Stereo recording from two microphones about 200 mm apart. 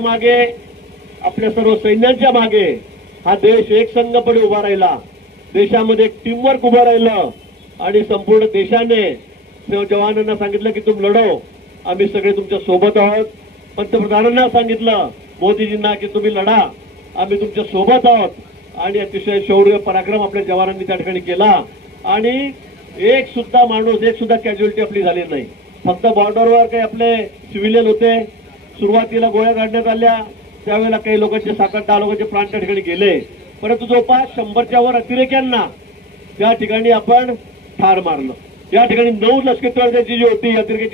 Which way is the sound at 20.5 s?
60° right (ahead or behind).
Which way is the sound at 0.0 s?
60° right (ahead or behind).